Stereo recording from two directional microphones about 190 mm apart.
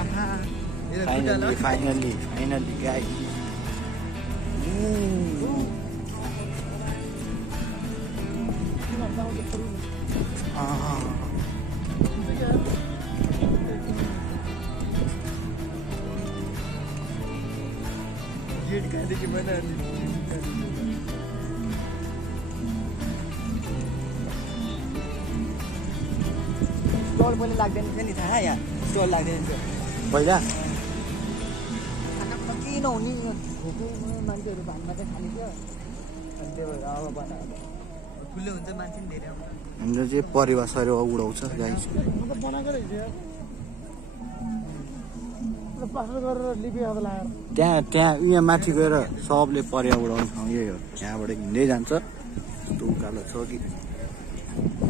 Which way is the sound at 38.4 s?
65° left (ahead or behind).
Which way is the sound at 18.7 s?
60° left (ahead or behind).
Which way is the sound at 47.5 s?
40° right (ahead or behind).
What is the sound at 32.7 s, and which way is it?
Speech, 20° left (ahead or behind).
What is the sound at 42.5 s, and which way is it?
Speech, 60° left (ahead or behind).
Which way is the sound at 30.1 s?
25° right (ahead or behind).